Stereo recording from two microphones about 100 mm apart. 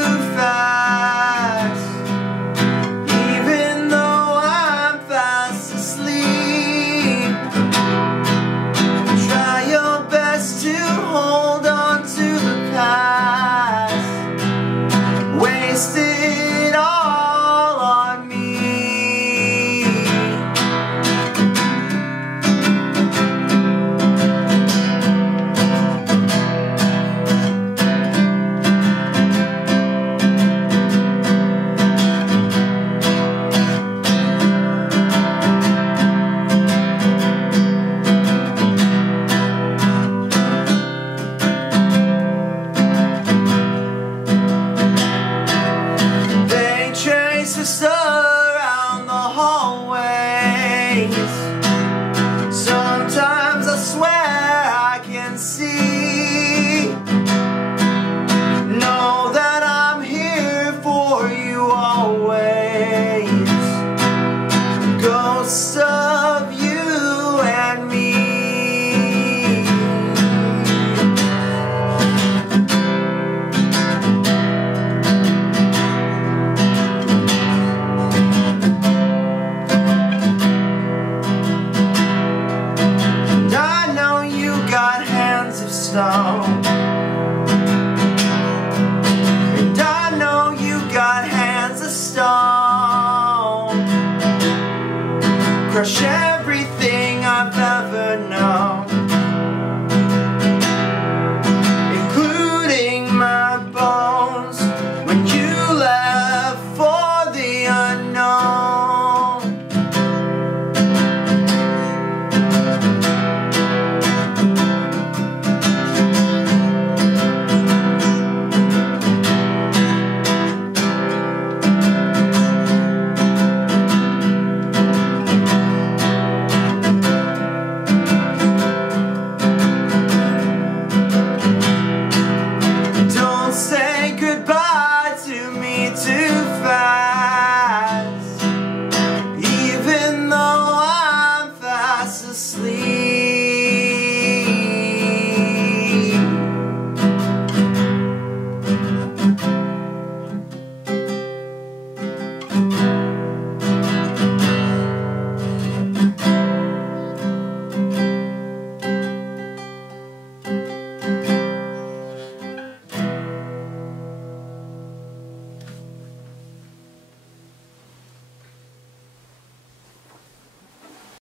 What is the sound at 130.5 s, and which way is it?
Music, 5° right (ahead or behind).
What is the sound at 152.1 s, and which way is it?
Music, 5° left (ahead or behind).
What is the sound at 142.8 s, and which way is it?
Music, centre (ahead or behind).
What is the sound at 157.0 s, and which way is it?
Music, 5° left (ahead or behind).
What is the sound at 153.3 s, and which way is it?
Music, 10° right (ahead or behind).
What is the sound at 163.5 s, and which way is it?
Music, 10° right (ahead or behind).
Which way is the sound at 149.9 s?
30° right (ahead or behind).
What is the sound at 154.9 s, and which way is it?
Music, 15° left (ahead or behind).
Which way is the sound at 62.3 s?
Centre (ahead or behind).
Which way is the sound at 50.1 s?
Centre (ahead or behind).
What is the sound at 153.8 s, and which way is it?
Music, 20° right (ahead or behind).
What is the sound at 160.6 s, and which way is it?
Music, 5° left (ahead or behind).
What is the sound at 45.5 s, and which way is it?
Music, 5° left (ahead or behind).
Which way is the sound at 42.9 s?
Centre (ahead or behind).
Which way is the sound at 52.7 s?
Centre (ahead or behind).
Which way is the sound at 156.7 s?
20° left (ahead or behind).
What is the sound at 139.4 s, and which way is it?
Music, centre (ahead or behind).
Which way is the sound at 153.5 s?
5° left (ahead or behind).